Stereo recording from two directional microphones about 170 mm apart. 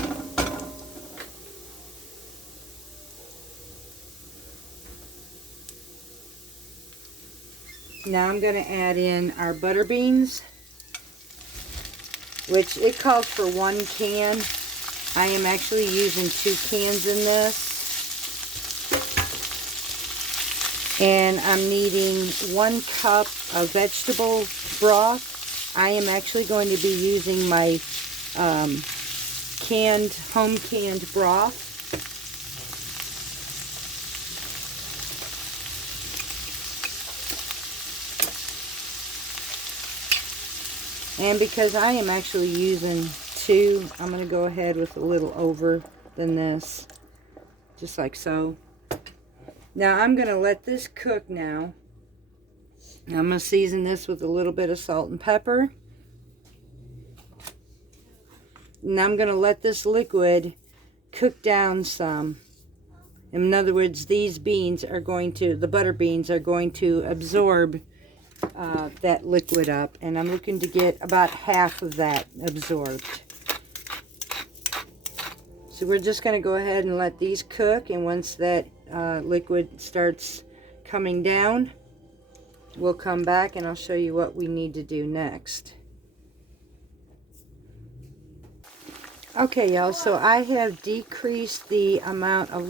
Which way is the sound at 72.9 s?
5° left (ahead or behind).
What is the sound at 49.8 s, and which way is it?
Speech, 80° right.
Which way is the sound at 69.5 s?
55° right (ahead or behind).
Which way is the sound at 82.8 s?
25° right (ahead or behind).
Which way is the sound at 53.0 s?
65° right (ahead or behind).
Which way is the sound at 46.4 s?
40° right (ahead or behind).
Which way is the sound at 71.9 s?
35° right (ahead or behind).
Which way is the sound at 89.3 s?
30° right (ahead or behind).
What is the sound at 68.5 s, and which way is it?
Speech, 40° right (ahead or behind).